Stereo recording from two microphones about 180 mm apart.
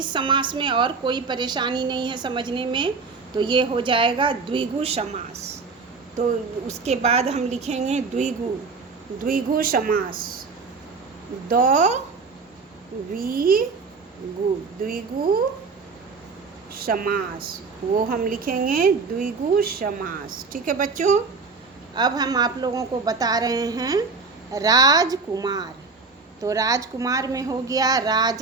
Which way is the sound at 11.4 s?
50° right (ahead or behind).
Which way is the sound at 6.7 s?
35° right (ahead or behind).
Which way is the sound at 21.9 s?
25° right (ahead or behind).